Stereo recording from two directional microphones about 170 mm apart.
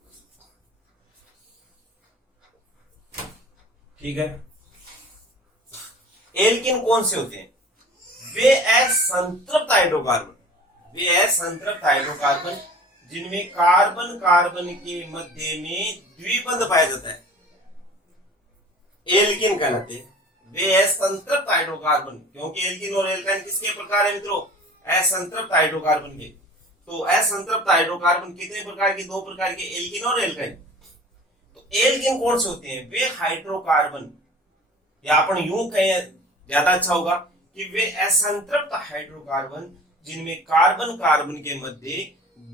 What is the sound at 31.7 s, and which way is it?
A man's voice, centre (ahead or behind).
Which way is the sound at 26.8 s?
5° left (ahead or behind).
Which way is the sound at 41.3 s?
15° left (ahead or behind).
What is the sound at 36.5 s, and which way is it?
A man's voice, 10° left (ahead or behind).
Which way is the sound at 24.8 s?
15° left (ahead or behind).